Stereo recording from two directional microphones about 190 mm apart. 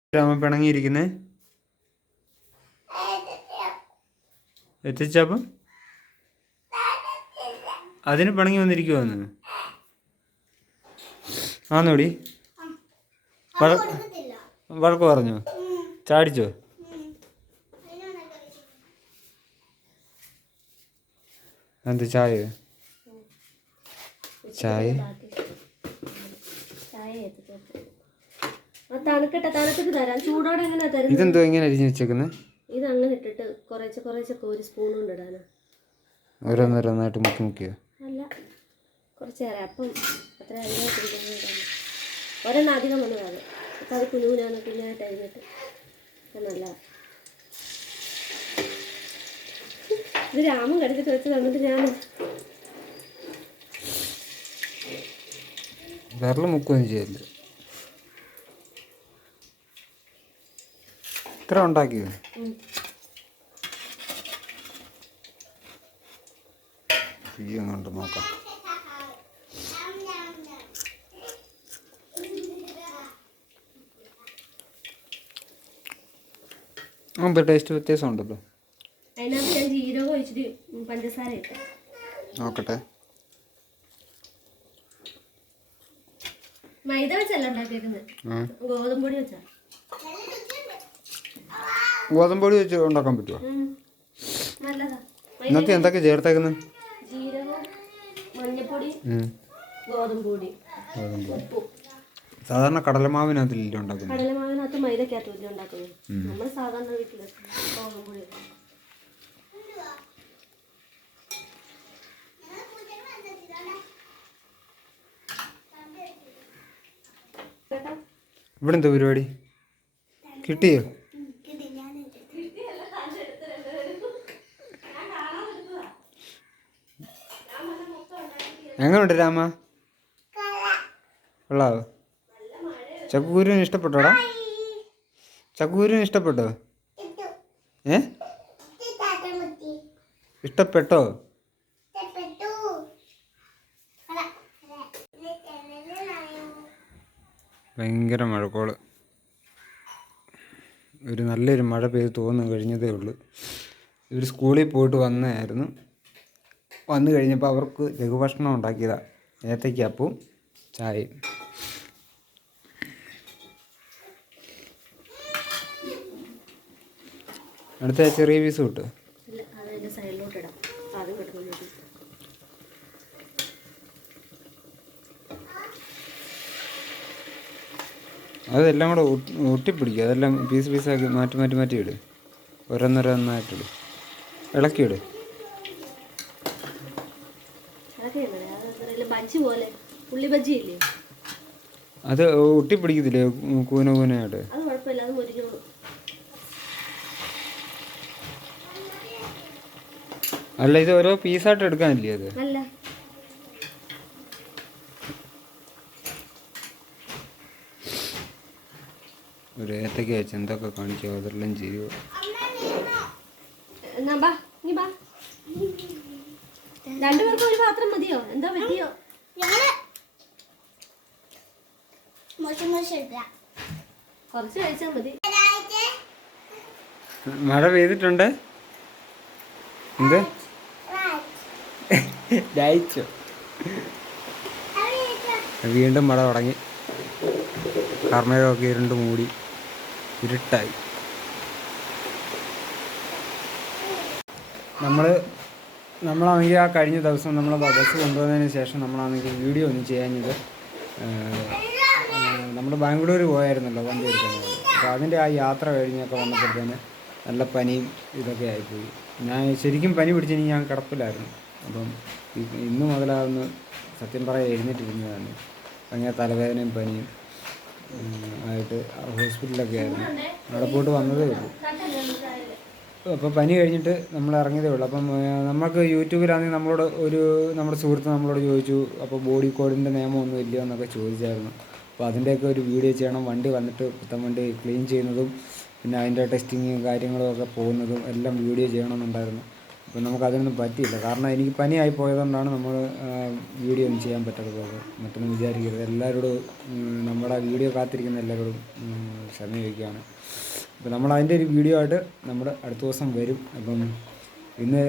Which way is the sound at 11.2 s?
25° right (ahead or behind).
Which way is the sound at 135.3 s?
Centre (ahead or behind).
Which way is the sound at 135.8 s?
Centre (ahead or behind).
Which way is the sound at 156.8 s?
5° left (ahead or behind).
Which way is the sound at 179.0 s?
15° left (ahead or behind).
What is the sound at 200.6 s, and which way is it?
Speech, centre (ahead or behind).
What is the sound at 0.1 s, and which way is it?
A man's voice, 5° left (ahead or behind).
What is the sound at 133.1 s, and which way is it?
Speech, centre (ahead or behind).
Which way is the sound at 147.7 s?
10° right (ahead or behind).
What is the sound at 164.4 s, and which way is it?
Dog, 50° right (ahead or behind).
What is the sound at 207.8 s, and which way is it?
Snort, centre (ahead or behind).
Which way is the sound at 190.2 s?
75° right (ahead or behind).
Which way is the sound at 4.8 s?
5° left (ahead or behind).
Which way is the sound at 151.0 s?
10° left (ahead or behind).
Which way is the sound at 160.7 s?
25° right (ahead or behind).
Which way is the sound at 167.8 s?
10° left (ahead or behind).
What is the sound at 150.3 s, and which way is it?
Doorbell, 5° left (ahead or behind).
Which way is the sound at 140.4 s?
Centre (ahead or behind).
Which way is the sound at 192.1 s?
5° right (ahead or behind).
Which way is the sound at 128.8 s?
Centre (ahead or behind).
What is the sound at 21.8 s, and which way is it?
A man's voice, centre (ahead or behind).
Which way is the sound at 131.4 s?
Centre (ahead or behind).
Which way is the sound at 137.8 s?
Centre (ahead or behind).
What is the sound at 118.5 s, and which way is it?
Speech, 5° left (ahead or behind).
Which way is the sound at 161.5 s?
Centre (ahead or behind).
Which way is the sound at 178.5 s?
Centre (ahead or behind).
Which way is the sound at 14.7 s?
Centre (ahead or behind).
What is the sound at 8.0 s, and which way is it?
A man's voice, 5° left (ahead or behind).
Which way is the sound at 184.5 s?
5° left (ahead or behind).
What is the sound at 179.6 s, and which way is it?
A man's voice, centre (ahead or behind).